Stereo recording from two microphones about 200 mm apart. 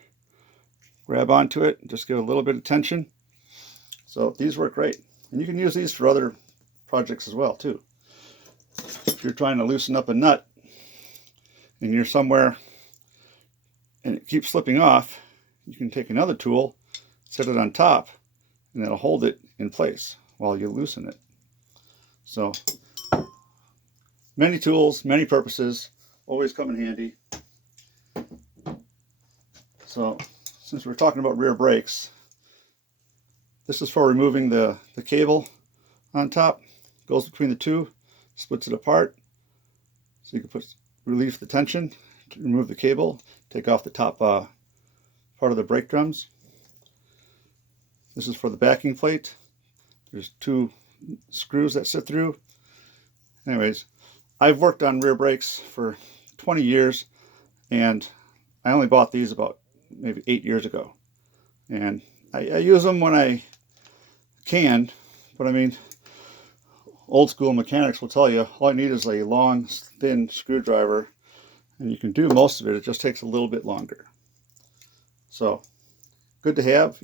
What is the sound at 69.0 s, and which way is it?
Speech, 40° right (ahead or behind).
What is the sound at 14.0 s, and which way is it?
Speech, 40° right (ahead or behind).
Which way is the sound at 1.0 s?
35° right (ahead or behind).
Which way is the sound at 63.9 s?
40° right (ahead or behind).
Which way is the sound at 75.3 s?
45° right (ahead or behind).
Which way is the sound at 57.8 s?
40° right (ahead or behind).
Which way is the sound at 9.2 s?
30° right (ahead or behind).